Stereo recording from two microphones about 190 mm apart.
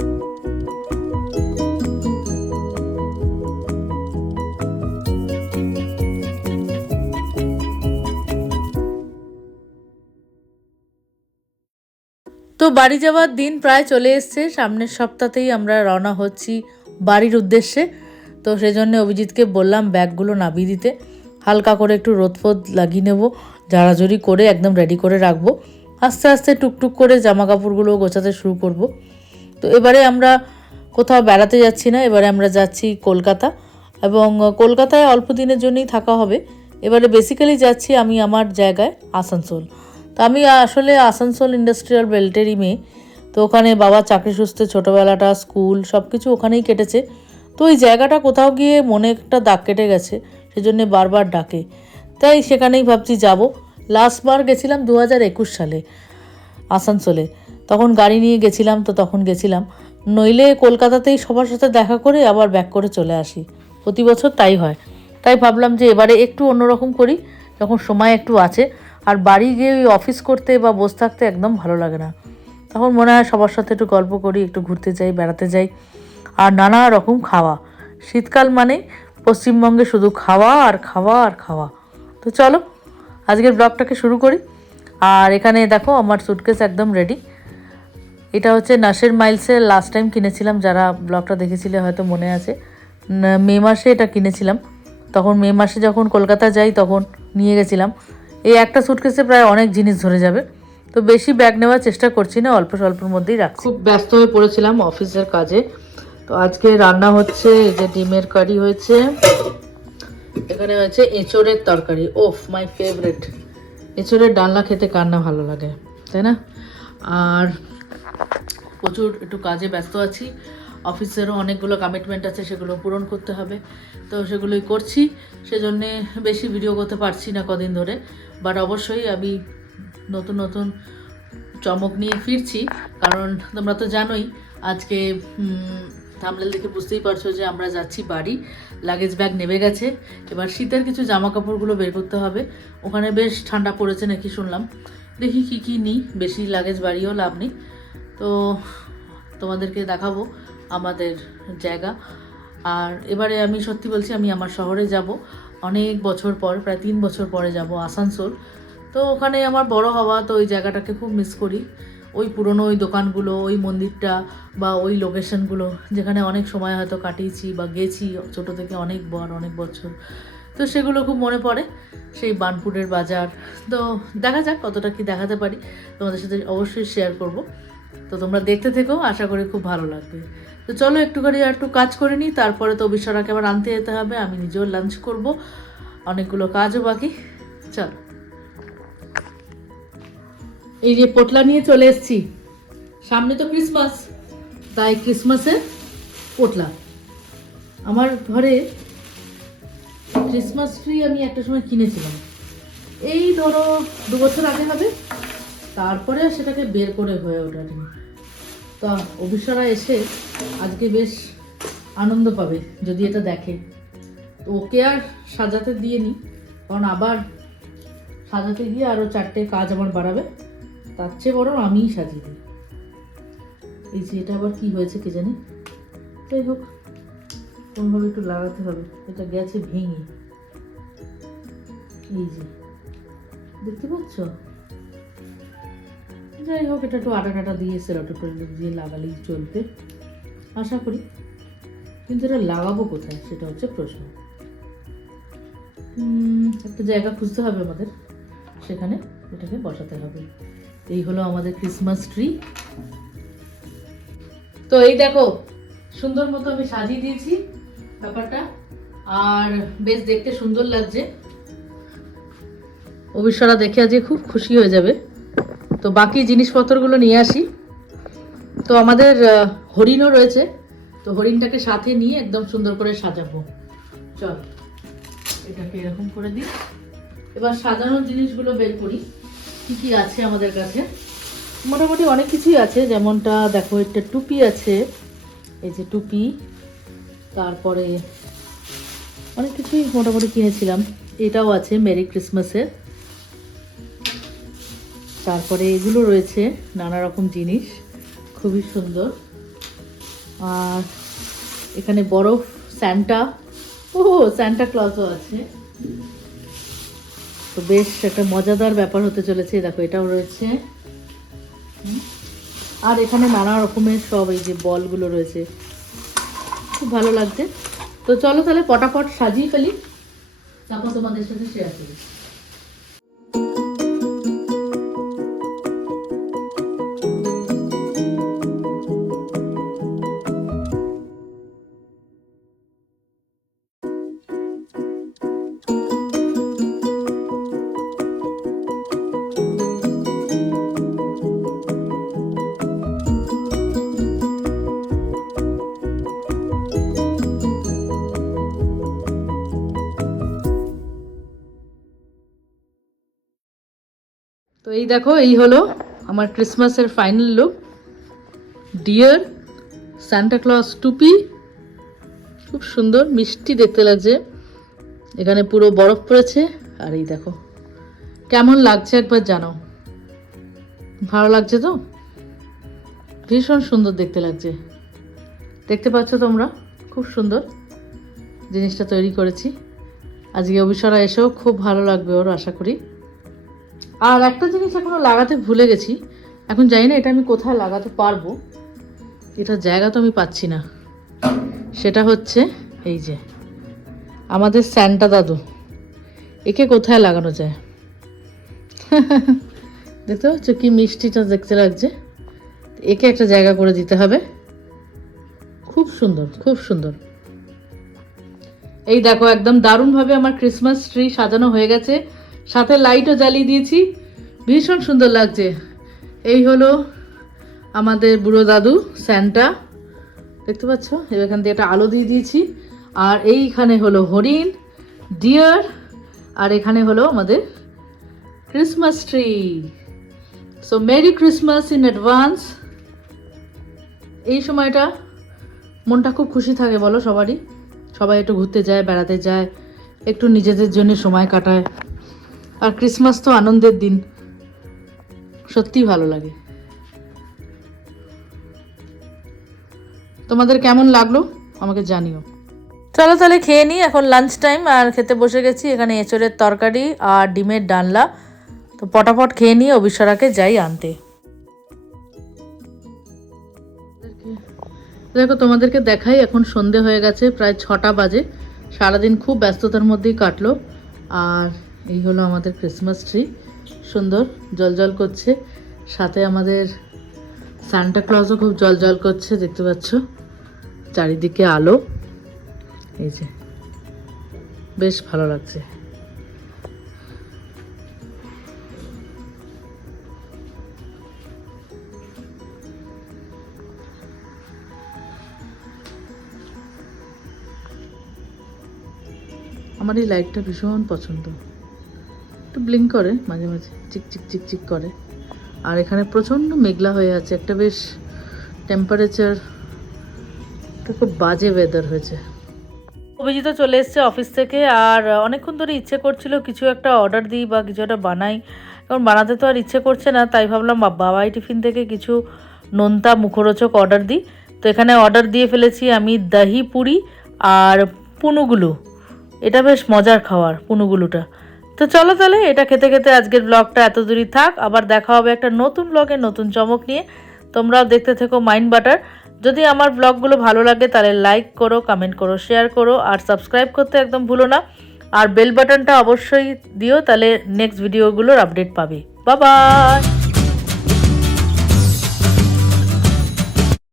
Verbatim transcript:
তো বাড়ি যাওয়ার দিন প্রায় চলে এসছে, সামনের সপ্তাহতেই আমরা রওনা হচ্ছি বাড়ির উদ্দেশ্যে। তো সেজন্য অভিজিৎকে বললাম ব্যাগগুলো নামিয়ে দিতে, হালকা করে একটু রোদ ফোদ লাগিয়ে নেবো, ঝাড়াঝড়ি করে একদম রেডি করে রাখবো। আস্তে আস্তে টুকটুক করে জামা কাপড়গুলো গোছাতে শুরু করব। তো এবারে আমরা কোথাও বেড়াতে যাচ্ছি না, এবারে আমরা যাচ্ছি কলকাতা, এবং কলকাতায় অল্প দিনের জন্যই থাকা হবে। এবারে বেসিক্যালি যাচ্ছি আমি আমার জায়গায় আসানসোল। তো আমি আসলে আসানসোল ইন্ডাস্ট্রিয়াল বেল্টেরই মেয়ে। তো ওখানে বাবা চাকরি সূত্রে ছোটোবেলাটা, স্কুল সব কিছু ওখানেই কেটেছে। তো ওই জায়গাটা কোথাও গিয়ে মনে একটা দাগ কেটে গেছে, সেজন্য বারবার ডাকে, তাই সেখানেই ভাবছি যাব। লাস্টবার গেছিলাম দু হাজার একুশ সালে আসানসোলে, তখন গাড়ি নিয়ে গেছিলাম, তো তখন গেছিলাম। নইলে কলকাতাতেই সবার সাথে দেখা করে আবার ব্যাক করে চলে আসি, প্রতি বছর তাই হয়। তাই ভাবলাম যে এবারে একটু অন্যরকম করি, যখন সময় একটু আছে। আর বাড়ি গিয়ে ওই অফিস করতে বা বসে থাকতে একদম ভালো লাগে না, তখন মনে হয় সবার সাথে একটু গল্প করি, একটু ঘুরতে যাই, বেড়াতে যাই। আর নানা রকম খাওয়া, শীতকাল মানে পশ্চিমবঙ্গে শুধু খাওয়া আর খাওয়া আর খাওয়া। তো চলো আজকের ব্লগটাকে শুরু করি। আর এখানে দেখো আমার সুটকেস একদম রেডি। এটা হচ্ছে নাসের মাইলসে লাস্ট টাইম কিনেছিলাম, যারা ব্লগটা দেখেছিলে হয়তো মনে আছে, মে মাসে এটা কিনেছিলাম। তখন মে মাসে যখন কলকাতা যাই তখন নিয়ে গেছিলাম। এই একটা সুটকেসে প্রায় অনেক জিনিস ধরে যাবে, তো বেশি ব্যাগ নেওয়ার চেষ্টা করছি না, অল্প স্বল্পর মধ্যেই রাখছি। খুব ব্যস্ত হয়ে পড়েছিলাম অফিসের কাজে। তো আজকে রান্না হচ্ছে, যে ডিমের কারি হয়েছে, এখানে হয়েছে এঁচোড়ের তরকারি। ওফ মাই ফেভারিট, এঁচোড়ের ডালনা খেতে কার না ভালো লাগে, তাই না? আর প্রচুর একটু কাজে ব্যস্ত আছি, অফিসেরও অনেকগুলো কমিটমেন্ট আছে, সেগুলো পূরণ করতে হবে, তো সেগুলোই করছি। সেজন্যে বেশি ভিডিও করতে পারছি না কদিন ধরে, বাট অবশ্যই আমি নতুন নতুন চমক নিয়ে ফিরছি। কারণ তোমরা তো জানোই, আজকে থাম্বনেল দেখে বুঝতেই পারছো যে আমরা যাচ্ছি বাড়ি। লাগেজ ব্যাগ নেমে গেছে, এবার শীতের কিছু জামা কাপড়গুলো বের করতে হবে। ওখানে বেশ ঠান্ডা পড়েছে নাকি শুনলাম, দেখি কি কি নিই, বেশি লাগেজ বাড়িও লাভ নেই। তো তোমাদেরকে দেখাবো আমাদের জায়গা। আর এবারে আমি সত্যি বলছি, আমি আমার শহরে যাব অনেক বছর পর, প্রায় তিন বছর পরে যাব আসানসোল। তো ওখানে আমার বড় হওয়া, তো ওই জায়গাটাকে খুব মিস করি। ওই পুরনো ওই দোকানগুলো, ওই মন্দিরটা বা ওই লোকেশনগুলো যেখানে অনেক সময় হয়তো কাটিয়েছি বা গেছি ছোটো থেকে অনেক বার, অনেক বছর, তো সেগুলো খুব মনে পড়ে। সেই বানপুরের বাজার, তো দেখা যাক কতটা কি দেখাতে পারি, তোমাদের সাথে অবশ্যই শেয়ার করব। তো তোমরা দেখতে থেকেও, আশা করি খুব ভালো লাগবে। তো চলো একটুখানি আর একটু কাজ করে নিই, তারপরে তো বিশ্বরাকে আবার আনতে যেতে হবে, আমি নিজেও লাঞ্চ করব, অনেকগুলো কাজও বাকি। চলো, এই যে পোটলা নিয়ে চলে এসেছি, সামনে তো ক্রিসমাস, তাই ক্রিসমাসের পোটলা। আমার ঘরে ক্রিসমাস ট্রি আমি একটা সময় কিনেছিলাম, এই ধরো দু বছর আগে হবে, তারপরে সেটাকে বের করে হয়ে ওঠানি। তো অভিশ্বরা এসে আজকে বেশ আনন্দ পাবে যদি এটা দেখে। তো ওকে আর সাজাতে দিয়ে নি, কারণ আবার সাজাতে গিয়ে আরও চারটে কাজ আমার বাড়াবে, তার চেয়ে বরং আমিই সাজিয়ে দিই। এই যে এটা আবার কি হয়েছে কে জানি, যাই হোক কোনোভাবে একটু লাগাতে হবে। এটা গেছে ভেঙে, এই যে দেখতে পাচ্ছ, যাই হোক এটা একটু আটা টাটা দিয়ে সেলোটেপ দিয়ে লাগালেই চলবে আশা করি। কিন্তু এটা লাগাবো কোথায় সেটা হচ্ছে প্রশ্ন। একটা জায়গা খুঁজতে হবে আমাদের, সেখানে এটাকে বসাতে হবে। এই হলো আমাদের ক্রিসমাস ট্রি। তো এই দেখো সুন্দর মতো আমি সাজিয়ে দিয়েছি ব্যাপারটা, আর বেশ দেখতে সুন্দর লাগছে। অভিশ্বরা দেখে আজকে খুব খুশি হয়ে যাবে। তো বাকি জিনিসপত্রগুলো নিয়ে আসি। তো আমাদের হরিণও রয়েছে, তো হরিণটাকে সাথে নিয়ে একদম সুন্দর করে সাজাবো। চল এটাকে এরকম করে দিই। এবার সাজানোর জিনিসগুলো বের করি, কি কি আছে আমাদের কাছে। মোটামুটি অনেক কিছুই আছে, যেমনটা দেখো একটা টুপি আছে, এই যে টুপি, তারপরে অনেক কিছুই মোটামুটি কিনেছিলাম। এটাও আছে মেরি ক্রিসমাসের, তারপরে এগুলো রয়েছে নানা রকম জিনিস, খুবই সুন্দর। আর এখানে বরফ, স্যান্টা, ও স্যান্টা ক্লজও আছে, তো বেশ একটা মজাদার ব্যাপার হতে চলেছে। দেখো এটাও রয়েছে। আর এখানে নানা রকমের সব এই যে বলগুলো রয়েছে, খুব ভালো লাগছে। তো চলো তাহলে পটাপট সাজিয়ে ফেলি, তারপর তোমাদের সাথে শেয়ার করি। তো এই দেখো, এই হলো আমার ক্রিসমাসের final look. Deer Santa Claus টুপি, খুব সুন্দর মিষ্টি দেখতে লাগছে। এখানে পুরো বরফ পড়েছে। আর এই দেখো কেমন লাগছে একবার জানাও, ভালো লাগছে তো? ভীষণ সুন্দর দেখতে লাগছে, দেখতে পাচ্ছ তোমরা? খুব সুন্দর জিনিসটা তৈরি করেছি। আজকে অভিসরা এসেও খুব ভালো লাগবে ওর, আশা করি। আর একটা জিনিস এখনো লাগাতে ভুলে গেছি, এখন জানি না এটা আমি কোথায় লাগাতে পারবো, এটা জায়গা তো আমি পাচ্ছি না। সেটা হচ্ছে এই যে আমাদের স্যান্টা দাদু, একে কোথায় লাগানো যায়? দেখতে পাচ্ছ কি মিষ্টিটা দেখতে লাগছে? একে একটা জায়গা করে দিতে হবে। খুব সুন্দর, খুব সুন্দর। এই দেখো একদম দারুণভাবে আমার ক্রিসমাস ট্রি সাজানো হয়ে গেছে, সাথে লাইটও জ্বালিয়ে দিয়েছি, ভীষণ সুন্দর লাগছে। এই হলো আমাদের বুড়ো দাদু স্যান্টা, দেখতে পাচ্ছ? এখান দিয়ে একটা আলো দিয়ে দিয়েছি। আর এইখানে হলো হরিণ, ডিয়ার, আর এখানে হলো আমাদের Christmas tree. So merry Christmas in advance. এই সময়টা মনটা খুব খুশি থাকে বলো সবারই, সবাই একটু ঘুরতে যায়, বেড়াতে যায়, একটু নিজেদের জন্য সময় কাটায়। আর ক্রিসমাস তো আনন্দের দিন, সত্যি ভালো লাগে। তোমাদের কেমন লাগলো আমাকে জানিও। চলো তাহলে খেয়ে নিই, এখন লাঞ্চ টাইম। আর খেতে বসে গেছি, এখানে এঁচড়ের তরকারি আর ডিমের ডালনা। তো পটাপট খেয়ে নিয়ে অভিসরাকে যাই আনতে। দেখো তোমাদেরকে দেখাই, এখন সন্ধে হয়ে গেছে, প্রায় ছটা বাজে। সারাদিন খুব ব্যস্ততার মধ্যেই কাটলো। আর এই হলো আমাদের ক্রিসমাস ট্রি, সুন্দর জলজল করছে। সাথে আমাদের সান্টা ক্লজও খুব জলজল করছে, দেখতে পাচ্ছ? চারিদিকে আলো, এই যে বেশ ভালো লাগছে। আমার এই লাইটটা ভীষণ পছন্দ, একটু ব্লিঙ্ক করে মাঝে মাঝে, চিক চিক চিক চিক করে। আর এখানে প্রচণ্ড মেঘলা হয়ে আছে, একটা বেশ টেম্পারেচার, খুব বাজে ওয়েদার হয়েছে। অভিজিৎ চলে এসছে অফিস থেকে, আর অনেকক্ষণ ধরে ইচ্ছে করছিল কিছু একটা অর্ডার দিই বা কিছু একটা বানাই। এখন বানাতে তো আর ইচ্ছে করছে না, তাই ভাবলাম বাবাই টিফিন থেকে কিছু নোনতা মুখরোচক অর্ডার দিই। তো এখানে অর্ডার দিয়ে ফেলেছি আমি দহি পুরি আর পুনুগুলু। এটা বেশ মজার খাবার পুনুগুলুটা। তো চলো তাহলে এটা খেতে খেতে আজকের ব্লগটা এত দূরই থাক। আবার দেখা হবে একটা নতুন ব্লগে নতুন চমক নিয়ে। তোমরাও দেখতে থেকো মাইন্ড বাটার। যদি আমার ব্লগগুলো ভালো লাগে তাহলে লাইক করো, কমেন্ট করো, শেয়ার করো, আর সাবস্ক্রাইব করতে একদম ভুলো না। আর বেল বাটনটা অবশ্যই দিও, তাহলে নেক্সট ভিডিওগুলোর আপডেট পাবে। Bye bye.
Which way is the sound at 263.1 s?
5° left (ahead or behind).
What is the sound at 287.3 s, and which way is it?
Speech, 30° right (ahead or behind).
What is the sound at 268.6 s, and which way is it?
Speech, 5° left (ahead or behind).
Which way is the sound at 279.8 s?
45° right (ahead or behind).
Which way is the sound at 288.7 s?
Centre (ahead or behind).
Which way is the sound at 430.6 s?
5° right (ahead or behind).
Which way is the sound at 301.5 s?
Centre (ahead or behind).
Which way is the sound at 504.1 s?
5° left (ahead or behind).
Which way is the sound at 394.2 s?
5° left (ahead or behind).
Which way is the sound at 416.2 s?
Centre (ahead or behind).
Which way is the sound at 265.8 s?
5° left (ahead or behind).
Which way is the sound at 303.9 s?
20° right (ahead or behind).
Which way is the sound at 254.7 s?
Centre (ahead or behind).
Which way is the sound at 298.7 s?
35° right (ahead or behind).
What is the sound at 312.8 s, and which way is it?
Speech, 20° right (ahead or behind).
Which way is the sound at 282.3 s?
5° right (ahead or behind).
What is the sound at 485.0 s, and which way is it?
Speech, 5° left (ahead or behind).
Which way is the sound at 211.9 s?
20° right (ahead or behind).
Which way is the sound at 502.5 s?
5° left (ahead or behind).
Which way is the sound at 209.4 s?
20° right (ahead or behind).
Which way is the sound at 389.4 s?
Centre (ahead or behind).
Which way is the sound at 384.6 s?
15° left (ahead or behind).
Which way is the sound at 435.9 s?
15° right (ahead or behind).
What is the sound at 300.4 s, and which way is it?
Speech, 20° right (ahead or behind).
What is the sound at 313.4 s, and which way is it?
Speech, 5° right (ahead or behind).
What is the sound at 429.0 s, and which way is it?
A woman's voice, 5° right (ahead or behind).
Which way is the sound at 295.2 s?
5° right (ahead or behind).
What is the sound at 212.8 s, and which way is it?
Speech, centre (ahead or behind).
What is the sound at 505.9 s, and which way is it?
Speech, 5° left (ahead or behind).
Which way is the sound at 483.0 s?
10° left (ahead or behind).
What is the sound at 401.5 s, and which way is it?
Speech, centre (ahead or behind).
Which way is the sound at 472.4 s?
35° right (ahead or behind).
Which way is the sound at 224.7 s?
20° right (ahead or behind).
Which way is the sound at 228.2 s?
35° right (ahead or behind).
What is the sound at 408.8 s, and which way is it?
A woman's voice, centre (ahead or behind).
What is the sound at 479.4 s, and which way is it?
Speech, centre (ahead or behind).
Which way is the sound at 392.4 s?
Centre (ahead or behind).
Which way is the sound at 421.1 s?
5° right (ahead or behind).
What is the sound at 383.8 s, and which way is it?
Music, 20° left (ahead or behind).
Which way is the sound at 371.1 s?
Centre (ahead or behind).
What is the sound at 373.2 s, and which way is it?
Speech, centre (ahead or behind).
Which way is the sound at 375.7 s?
5° left (ahead or behind).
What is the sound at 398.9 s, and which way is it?
Music, 5° left (ahead or behind).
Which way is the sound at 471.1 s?
10° right (ahead or behind).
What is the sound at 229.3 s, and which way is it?
A woman's voice, 20° right (ahead or behind).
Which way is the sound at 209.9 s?
Centre (ahead or behind).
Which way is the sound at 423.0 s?
5° right (ahead or behind).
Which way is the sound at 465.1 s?
5° right (ahead or behind).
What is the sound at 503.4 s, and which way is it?
Speech, 15° right (ahead or behind).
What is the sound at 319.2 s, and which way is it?
Speech, 15° right (ahead or behind).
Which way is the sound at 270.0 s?
15° right (ahead or behind).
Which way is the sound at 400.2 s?
Centre (ahead or behind).